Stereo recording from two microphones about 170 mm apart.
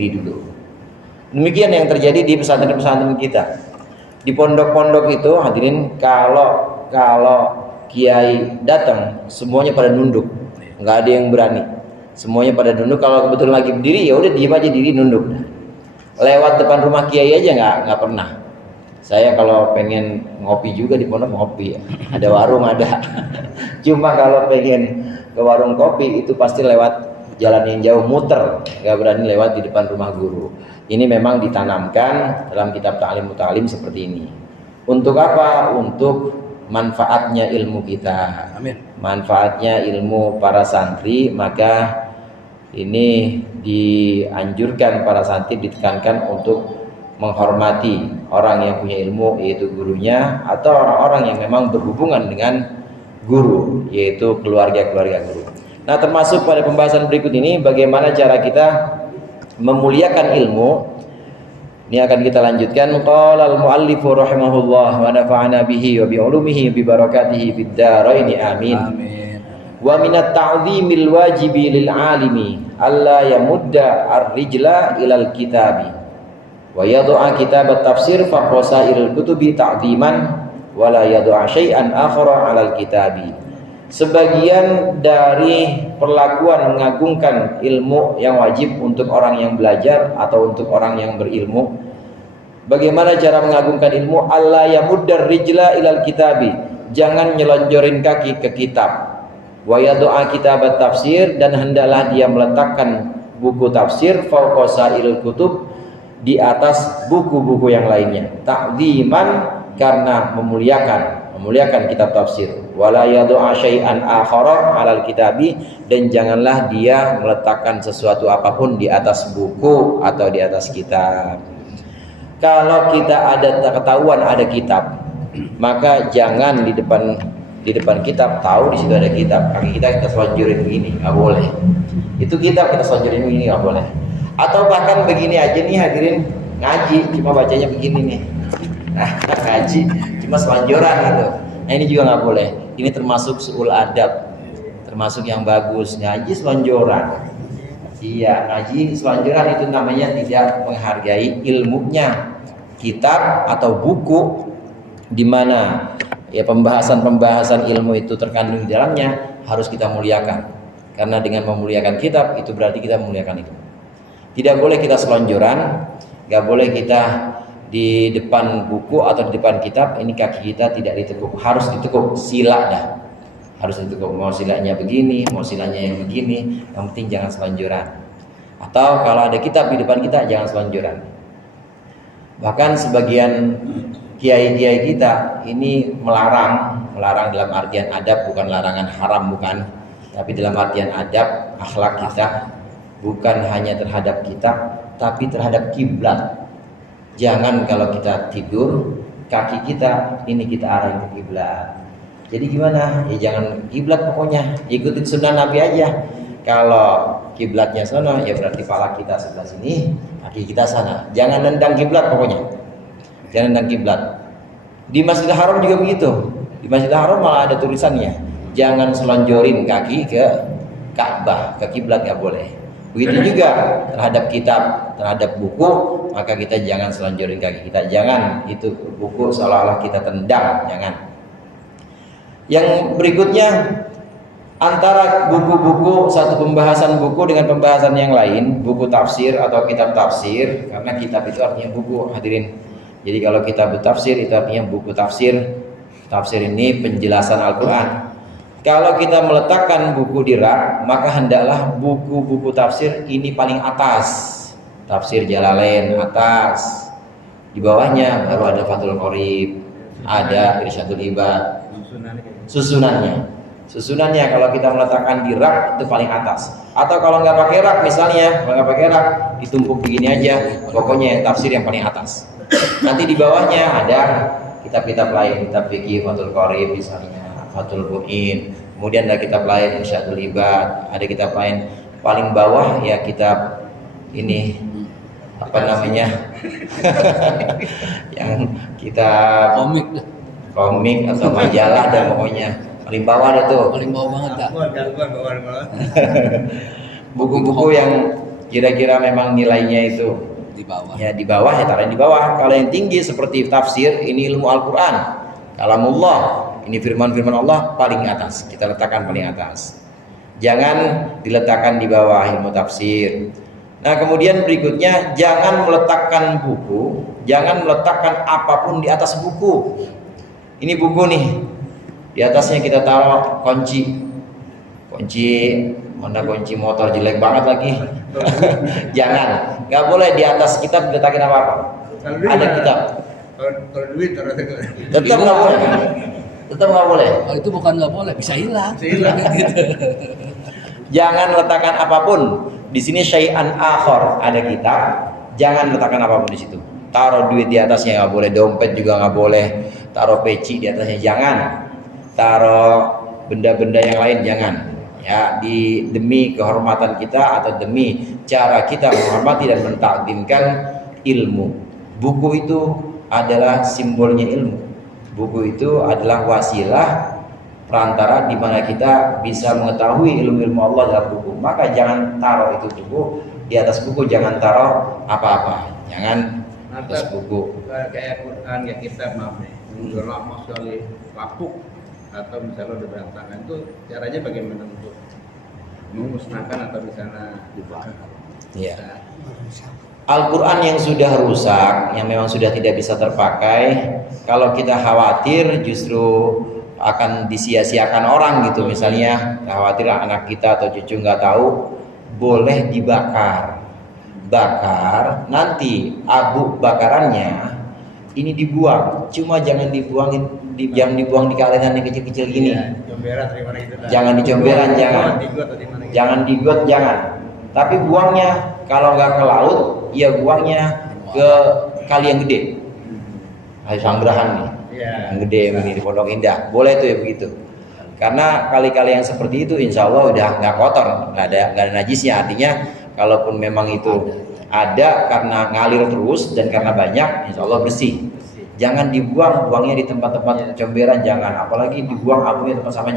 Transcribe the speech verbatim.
dulu. Demikian yang terjadi di pesantren-pesantren kita. Di pondok-pondok itu hadirin, kalau kalau kiai datang semuanya pada nunduk, nggak ada yang berani, semuanya pada nunduk. Kalau kebetulan lagi berdiri ya udah diem aja diri nunduk. Lewat depan rumah kiai aja nggak nggak pernah. Saya kalau pengen ngopi juga di pondok ngopi, ya. Ada warung ada. Cuma kalau pengen ke warung kopi itu pasti lewat jalan yang jauh, muter, nggak berani lewat di depan rumah guru. Ini memang ditanamkan dalam kitab Ta'lim Muta'alim seperti ini. Untuk apa? Untuk manfaatnya ilmu kita. Amin. Manfaatnya ilmu para santri, maka ini dianjurkan para santri, ditekankan untuk menghormati orang yang punya ilmu, yaitu gurunya, atau orang-orang yang memang berhubungan dengan guru, yaitu keluarga-keluarga guru. Nah, termasuk pada pembahasan berikut ini bagaimana cara kita memuliakan ilmu. Ini akan kita lanjutkan. Qala al-muallifu rahimahullah wa nafa'ana bihi wa bi ulumihi bi barakatihi fid dharain amin. Amin. Wa min at-ta'zimil wajibi lil 'alimi alla yamudda ar-rijla ilal kitabi wa yad'a kitab at-tafsir fa qasairil kutubi ta'ziman wa la yad'a syai'an akhara 'alal kitabi. Sebagian dari perlakuan mengagungkan ilmu yang wajib untuk orang yang belajar atau untuk orang yang berilmu. Bagaimana cara mengagungkan ilmu? Allah yamuddar rijla ilal kitabi, jangan nyelonjorin kaki ke kitab. Wa yad'a kitabat tafsir, dan hendaklah dia meletakkan buku tafsir fawqa sa'iril kutub, di atas buku-buku yang lainnya. Ta'ziman, karena memuliakan, memuliakan kitab tafsir. Wala yad'a syai'an akhara 'alal kitabi, dan janganlah dia meletakkan sesuatu apapun di atas buku atau di atas kitab. Kalau kita ada ketahuan ada kitab, maka jangan di depan di depan kitab, tahu di situ ada kitab, kaki kita kita selonjorin begini, nggak boleh. Itu kitab kita selonjorin begini, nggak boleh. Atau bahkan begini aja nih hadirin, ngaji cuma bacanya begini nih, nah, ngaji cuma selonjoran gitu. Nah ini juga nggak boleh. Ini termasuk su'ul adab, termasuk yang bagus. Ngaji selonjoran, iya, ngaji selonjoran itu namanya tidak menghargai ilmunya. Kitab atau buku di mana ya pembahasan-pembahasan ilmu itu terkandung di dalamnya harus kita muliakan. Karena dengan memuliakan kitab itu berarti kita memuliakan itu. Tidak boleh kita selonjoran, nggak boleh kita di depan buku atau di depan kitab ini kaki kita tidak ditekuk, harus ditekuk, sila dah. Harus ditekuk, mau silanya begini, mau silanya yang begini, yang penting jangan selonjoran. Atau kalau ada kitab di depan kita jangan selonjoran. Bahkan sebagian kiai-kiai kita ini melarang, melarang dalam artian adab, bukan larangan haram, bukan, tapi dalam artian adab, akhlak kita, bukan hanya terhadap kitab, tapi terhadap kiblat. Jangan kalau kita tidur, kaki kita ini kita arahin ke kiblat. Jadi gimana? Ya jangan kiblat pokoknya, ikutin sunnah Nabi aja. Kalau kiblatnya sana, ya berarti kepala kita sebelah sini, kaki kita sana. Jangan nendang kiblat pokoknya. Jangan nendang kiblat. Di Masjidil Haram juga begitu. Di Masjidil Haram malah ada tulisannya, jangan selonjorin kaki ke Ka'bah, ke kiblat nggak boleh. Begitu juga terhadap kitab, terhadap buku, maka kita jangan selonjorin kaki kita. Jangan itu buku seolah-olah kita tendang, jangan. Yang berikutnya, antara buku-buku, satu pembahasan buku dengan pembahasan yang lain, buku tafsir atau kitab tafsir, karena kitab itu artinya buku, hadirin. Jadi kalau kitab tafsir itu artinya buku tafsir. Tafsir ini penjelasan Al-Quran. Kalau kita meletakkan buku di rak, maka hendaklah buku-buku tafsir ini paling atas. Tafsir Jalalain atas, di bawahnya baru ada Fathul Qorib, ada Irsyadul Ibad. Susunannya, susunannya kalau kita meletakkan di rak itu paling atas. Atau kalau nggak pakai rak, misalnya kalau nggak pakai rak, ditumpuk begini aja. Pokoknya yang tafsir yang paling atas. Nanti di bawahnya ada kitab-kitab lain, kitab fikih, Fathul Qorib misalnya, Fathul Mu'in. Kemudian ada kitab lain Irsyadul Ibad, ada kitab lain. Paling bawah ya kitab ini apa namanya? Yang kita komik komik atau majalah dan pokoknya paling bawah ada tuh. Paling bawah banget dah. Buku-buku yang kira-kira memang nilainya itu di bawah. Ya di bawah ya taruh di bawah. Kalau yang tinggi seperti tafsir, ini ilmu Al-Qur'an, kalamullah, ini firman-firman Allah, paling atas. Kita letakkan paling atas. Jangan diletakkan di bawah ilmu tafsir. Nah, kemudian berikutnya, jangan meletakkan buku, jangan meletakkan apapun di atas buku. Ini buku nih, di atasnya kita taruh kunci, kunci mana kunci motor jelek banget lagi. Jangan, nggak boleh di atas kitab diletakin apa-apa. Ada kitab. Kalau duit tetap nggak boleh, tetap nggak boleh. Oh, itu bukan nggak boleh, bisa hilang. Bisa hilang. Jangan letakkan apapun. Di sini syai'an akhor, ada kitab, jangan letakkan apapun di situ. Taruh duit di atasnya nggak boleh, dompet juga nggak boleh, taruh peci di atasnya jangan, taruh benda-benda yang lain jangan. Ya, di demi kehormatan kita atau demi cara kita menghormati dan mentakdimkan ilmu. Buku itu adalah simbolnya ilmu. Buku itu adalah wasilah perantara di mana kita bisa mengetahui ilmu-ilmu Allah dalam buku. Maka jangan taruh itu buku di atas buku, jangan taruh apa-apa, jangan atas buku. Kayak Quran ya kitab maaf nih, udah lama sekali lapuk atau misalnya udah berantakan, itu caranya bagaimana untuk memusnahkan atau misalnya dibuang? Iya. Al-Quran yang sudah rusak, yang memang sudah tidak bisa terpakai, kalau kita khawatir justru akan disia-siakan orang gitu, misalnya khawatir anak kita atau cucu nggak tahu, boleh dibakar. Bakar, nanti abu bakarannya ini dibuang, cuma jangan dibuangin, di, jangan dibuang di kalenan yang kecil-kecil gini. Ya, comberan, gitu, jangan di comberan, jangan, jangan di got, jangan. Tapi buangnya kalau nggak ke laut, ya buangnya ke kali yang gede, kali Sanggerahan nih. Ya, yang gede ini di Pondok Indah, boleh tuh ya begitu. Karena kali-kali yang seperti itu insya Allah udah nggak kotor, nggak ada nggak ada najisnya. Artinya kalaupun memang itu ada karena ngalir terus dan karena banyak, insya Allah bersih. Jangan dibuang, buangnya di tempat-tempat comberan jangan, apalagi dibuang abunya tempat sama.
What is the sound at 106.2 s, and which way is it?
A man's voice, 35° right (ahead or behind).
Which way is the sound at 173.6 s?
40° right (ahead or behind).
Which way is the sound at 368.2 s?
40° right (ahead or behind).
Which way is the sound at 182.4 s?
40° right (ahead or behind).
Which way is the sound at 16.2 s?
35° right (ahead or behind).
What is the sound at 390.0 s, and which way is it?
A man's voice, 40° right (ahead or behind).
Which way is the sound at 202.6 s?
35° right (ahead or behind).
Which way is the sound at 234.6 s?
45° right (ahead or behind).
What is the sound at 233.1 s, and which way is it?
A man's voice, 40° right (ahead or behind).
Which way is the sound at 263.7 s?
45° right (ahead or behind).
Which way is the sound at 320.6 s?
40° right (ahead or behind).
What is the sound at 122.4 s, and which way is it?
A woman's voice, 35° right (ahead or behind).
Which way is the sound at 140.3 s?
55° right (ahead or behind).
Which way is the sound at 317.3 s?
40° right (ahead or behind).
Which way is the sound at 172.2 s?
40° right (ahead or behind).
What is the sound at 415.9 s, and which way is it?
A man's voice, 40° right (ahead or behind).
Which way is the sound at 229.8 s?
40° right (ahead or behind).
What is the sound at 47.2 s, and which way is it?
A man's voice, 35° right (ahead or behind).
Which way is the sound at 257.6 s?
40° right (ahead or behind).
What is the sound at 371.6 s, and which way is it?
Speech, 40° right (ahead or behind).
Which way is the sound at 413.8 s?
45° right (ahead or behind).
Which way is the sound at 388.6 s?
40° right (ahead or behind).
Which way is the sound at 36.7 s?
35° right (ahead or behind).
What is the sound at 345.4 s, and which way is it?
A man's voice, 40° right (ahead or behind).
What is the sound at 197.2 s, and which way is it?
A man's voice, 40° right (ahead or behind).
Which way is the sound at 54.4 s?
40° right (ahead or behind).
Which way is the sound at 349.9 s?
35° right (ahead or behind).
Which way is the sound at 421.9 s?
40° right (ahead or behind).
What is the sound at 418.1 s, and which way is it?
A man's voice, 40° right (ahead or behind).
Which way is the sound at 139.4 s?
50° right (ahead or behind).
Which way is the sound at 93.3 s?
35° right (ahead or behind).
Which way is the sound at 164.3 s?
40° right (ahead or behind).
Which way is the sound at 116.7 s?
35° right (ahead or behind).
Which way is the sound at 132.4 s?
35° right (ahead or behind).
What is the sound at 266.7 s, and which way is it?
A man's voice, 40° right (ahead or behind).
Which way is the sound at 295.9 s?
40° right (ahead or behind).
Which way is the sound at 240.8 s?
50° right (ahead or behind).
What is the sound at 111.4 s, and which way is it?
A man's voice, 35° right (ahead or behind).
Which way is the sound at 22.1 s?
35° right (ahead or behind).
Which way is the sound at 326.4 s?
45° right (ahead or behind).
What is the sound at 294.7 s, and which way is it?
A man's voice, 5° right (ahead or behind).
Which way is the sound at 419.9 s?
40° right (ahead or behind).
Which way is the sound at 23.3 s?
35° right (ahead or behind).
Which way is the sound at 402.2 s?
40° right (ahead or behind).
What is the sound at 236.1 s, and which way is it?
A man's voice, 40° right (ahead or behind).